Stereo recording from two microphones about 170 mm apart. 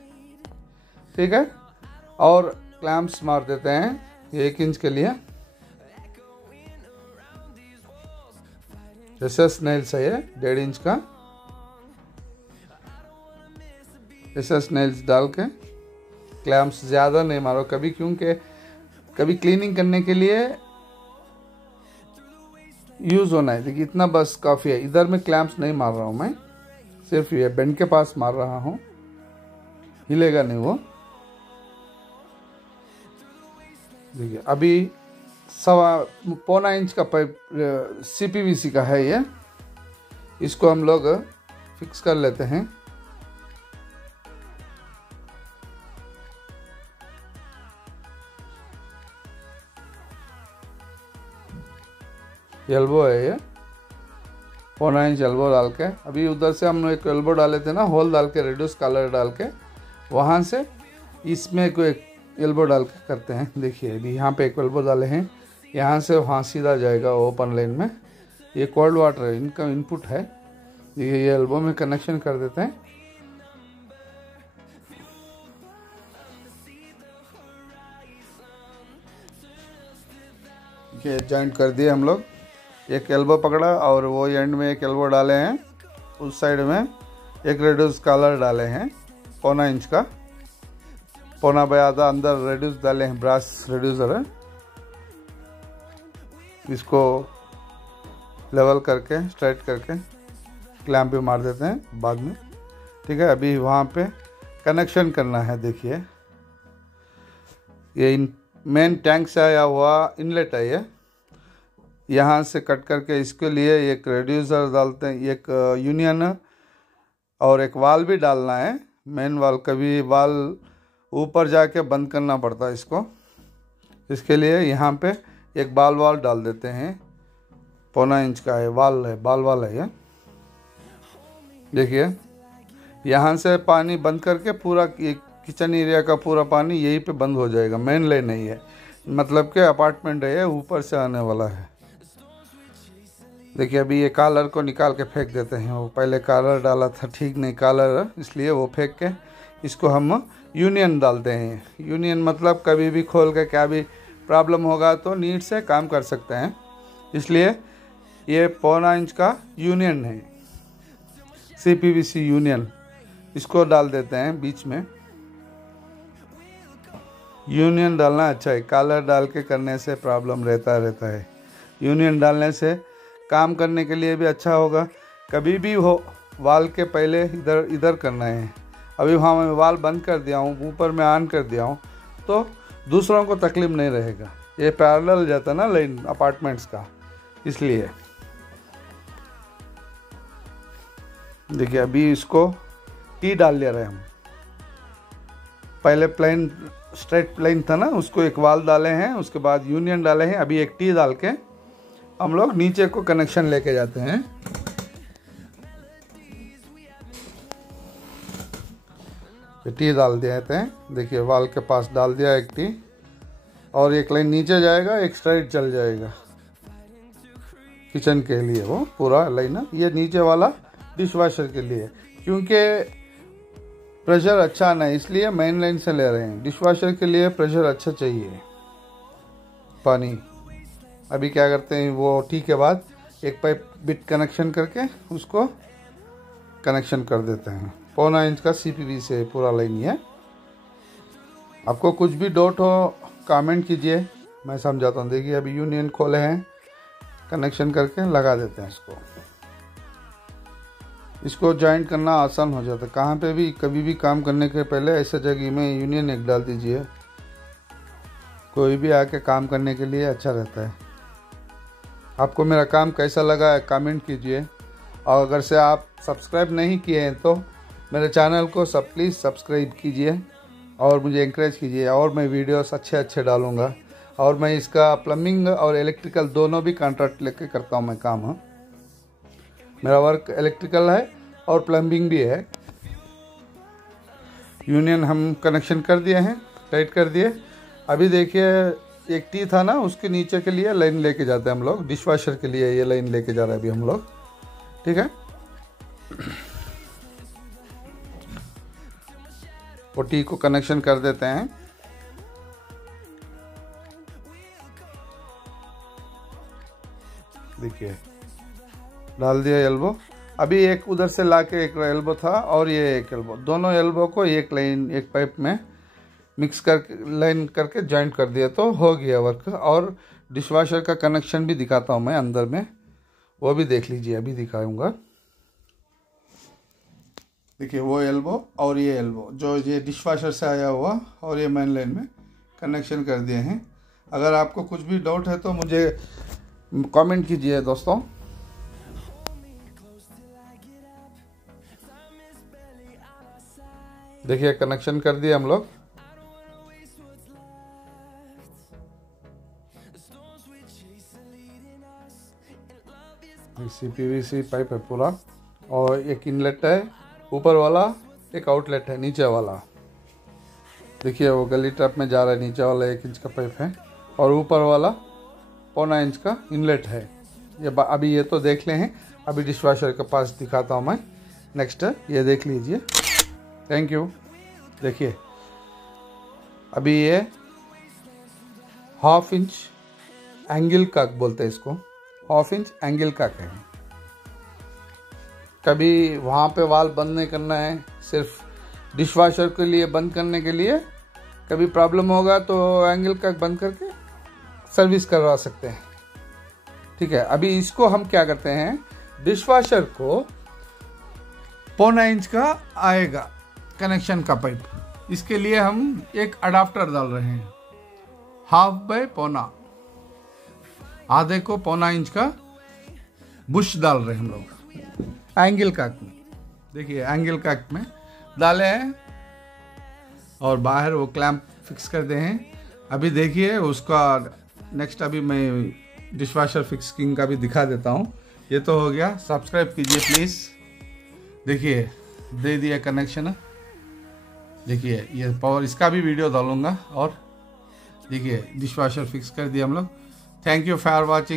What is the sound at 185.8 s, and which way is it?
Speech, centre (ahead or behind).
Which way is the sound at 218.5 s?
5° left (ahead or behind).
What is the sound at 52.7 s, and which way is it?
Speech, 5° right (ahead or behind).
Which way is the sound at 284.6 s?
Centre (ahead or behind).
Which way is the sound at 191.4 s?
Centre (ahead or behind).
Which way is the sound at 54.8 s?
10° right (ahead or behind).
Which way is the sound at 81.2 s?
35° left (ahead or behind).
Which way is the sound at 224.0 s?
5° right (ahead or behind).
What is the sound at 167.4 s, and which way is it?
A man's voice, centre (ahead or behind).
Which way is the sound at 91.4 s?
10° right (ahead or behind).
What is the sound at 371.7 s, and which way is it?
A man's voice, 5° right (ahead or behind).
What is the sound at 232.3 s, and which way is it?
Speech, 10° right (ahead or behind).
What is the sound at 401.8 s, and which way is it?
Speech, 5° right (ahead or behind).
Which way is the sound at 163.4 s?
5° right (ahead or behind).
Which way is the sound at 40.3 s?
Centre (ahead or behind).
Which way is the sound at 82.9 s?
5° right (ahead or behind).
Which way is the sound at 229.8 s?
5° right (ahead or behind).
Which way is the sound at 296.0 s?
Centre (ahead or behind).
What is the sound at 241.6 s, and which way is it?
Speech, 5° right (ahead or behind).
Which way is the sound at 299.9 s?
Centre (ahead or behind).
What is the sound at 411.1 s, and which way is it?
Speech, centre (ahead or behind).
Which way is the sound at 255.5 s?
5° right (ahead or behind).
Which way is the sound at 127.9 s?
Centre (ahead or behind).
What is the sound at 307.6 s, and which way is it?
Speech, 5° right (ahead or behind).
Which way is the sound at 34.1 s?
Centre (ahead or behind).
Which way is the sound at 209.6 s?
5° right (ahead or behind).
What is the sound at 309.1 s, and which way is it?
Speech, centre (ahead or behind).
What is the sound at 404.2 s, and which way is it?
Speech, 15° right (ahead or behind).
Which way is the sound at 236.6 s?
5° right (ahead or behind).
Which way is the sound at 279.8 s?
10° right (ahead or behind).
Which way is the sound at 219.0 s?
15° right (ahead or behind).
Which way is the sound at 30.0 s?
10° right (ahead or behind).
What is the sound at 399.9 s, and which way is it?
Speech, 10° left (ahead or behind).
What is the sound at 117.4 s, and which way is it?
Speech, centre (ahead or behind).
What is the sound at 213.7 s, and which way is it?
Speech, 10° right (ahead or behind).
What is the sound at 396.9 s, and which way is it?
Speech, 10° right (ahead or behind).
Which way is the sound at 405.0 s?
Centre (ahead or behind).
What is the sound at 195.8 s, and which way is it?
Speech, centre (ahead or behind).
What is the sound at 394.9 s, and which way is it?
Speech, 10° right (ahead or behind).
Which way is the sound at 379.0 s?
10° right (ahead or behind).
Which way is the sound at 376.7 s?
5° right (ahead or behind).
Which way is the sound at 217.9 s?
10° right (ahead or behind).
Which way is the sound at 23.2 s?
5° right (ahead or behind).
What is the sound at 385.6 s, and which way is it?
A man's voice, 10° right (ahead or behind).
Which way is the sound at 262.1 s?
5° right (ahead or behind).